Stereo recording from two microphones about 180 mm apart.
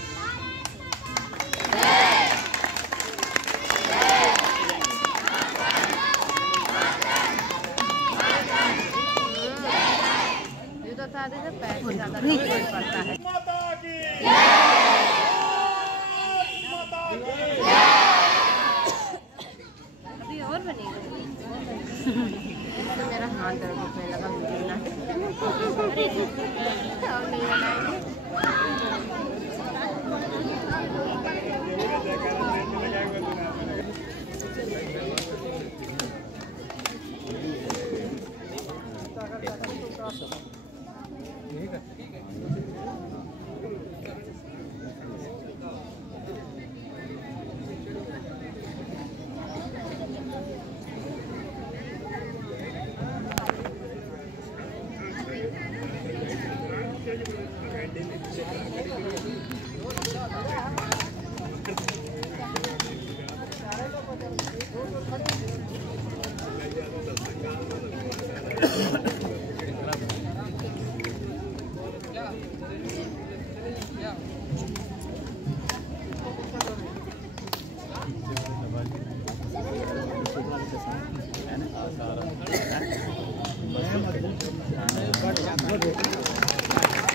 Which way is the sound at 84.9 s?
65° left (ahead or behind).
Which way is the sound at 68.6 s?
60° left (ahead or behind).